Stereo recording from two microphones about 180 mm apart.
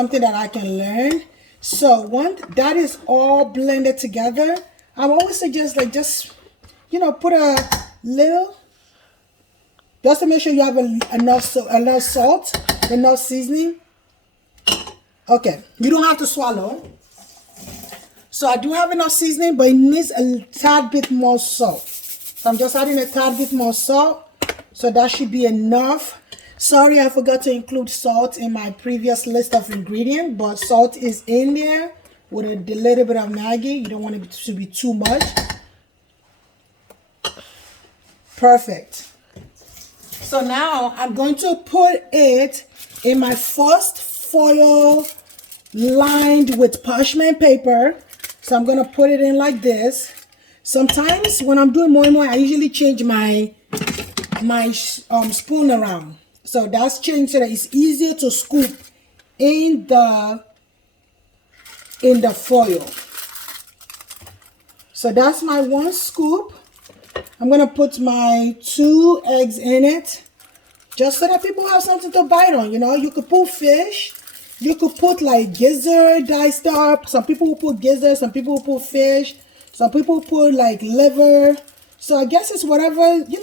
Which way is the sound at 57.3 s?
25° right (ahead or behind).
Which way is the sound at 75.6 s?
35° right (ahead or behind).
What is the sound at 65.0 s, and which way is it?
Speech, 30° right (ahead or behind).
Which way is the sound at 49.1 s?
30° right (ahead or behind).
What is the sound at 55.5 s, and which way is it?
Speech, 35° right (ahead or behind).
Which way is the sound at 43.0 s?
40° right (ahead or behind).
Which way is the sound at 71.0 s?
35° right (ahead or behind).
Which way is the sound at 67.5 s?
30° right (ahead or behind).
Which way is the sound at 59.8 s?
30° right (ahead or behind).